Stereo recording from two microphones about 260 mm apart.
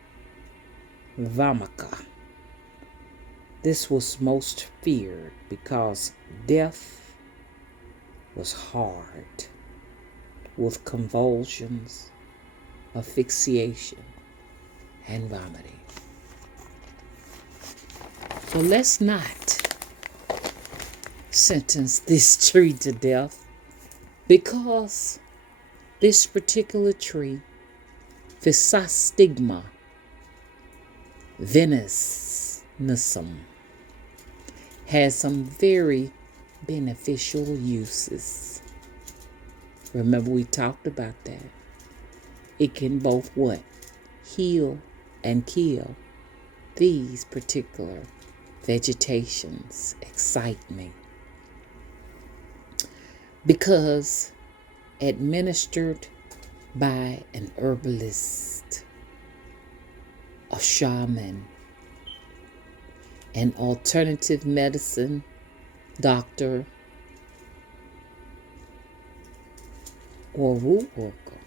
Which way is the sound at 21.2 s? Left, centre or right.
Right.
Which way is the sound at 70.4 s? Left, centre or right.
Right.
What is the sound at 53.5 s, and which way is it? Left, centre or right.
Speech, right.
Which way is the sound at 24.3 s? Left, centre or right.
Right.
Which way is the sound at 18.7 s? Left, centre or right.
Right.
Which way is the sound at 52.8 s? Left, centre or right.
Right.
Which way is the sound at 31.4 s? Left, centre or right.
Right.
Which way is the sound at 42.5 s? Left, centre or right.
Right.